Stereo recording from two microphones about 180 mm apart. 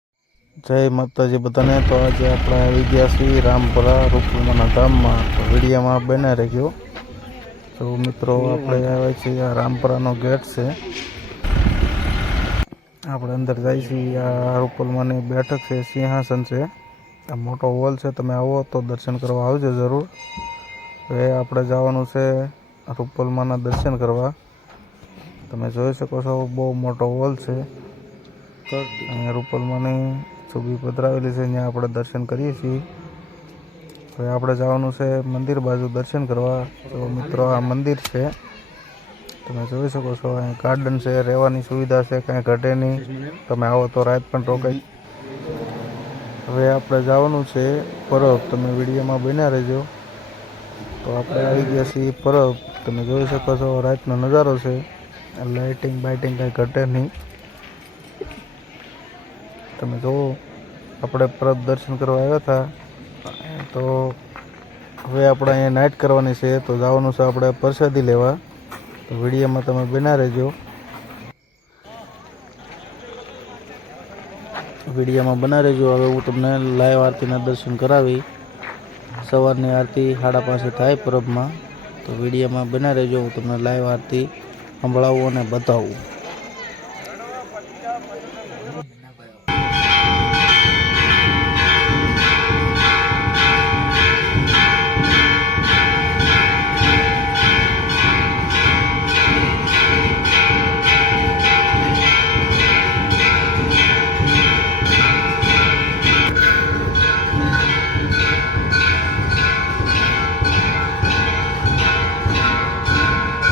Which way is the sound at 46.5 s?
25° left (ahead or behind).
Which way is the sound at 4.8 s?
25° left (ahead or behind).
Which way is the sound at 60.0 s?
20° left (ahead or behind).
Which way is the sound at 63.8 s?
20° left (ahead or behind).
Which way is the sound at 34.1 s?
15° left (ahead or behind).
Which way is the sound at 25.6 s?
15° left (ahead or behind).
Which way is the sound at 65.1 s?
25° left (ahead or behind).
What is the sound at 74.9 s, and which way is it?
A man's voice, 30° left (ahead or behind).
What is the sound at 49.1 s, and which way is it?
Speech, 25° left (ahead or behind).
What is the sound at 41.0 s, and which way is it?
Speech, 30° left (ahead or behind).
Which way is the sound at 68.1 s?
25° left (ahead or behind).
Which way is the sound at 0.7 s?
30° left (ahead or behind).